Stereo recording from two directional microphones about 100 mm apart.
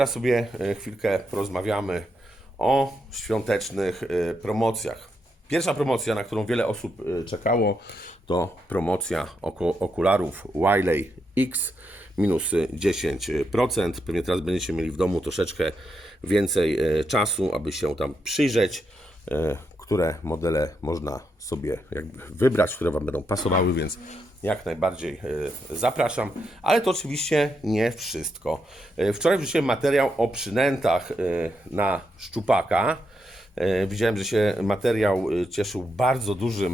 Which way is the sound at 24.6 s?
5° right (ahead or behind).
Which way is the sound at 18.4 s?
Centre (ahead or behind).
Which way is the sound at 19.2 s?
20° left (ahead or behind).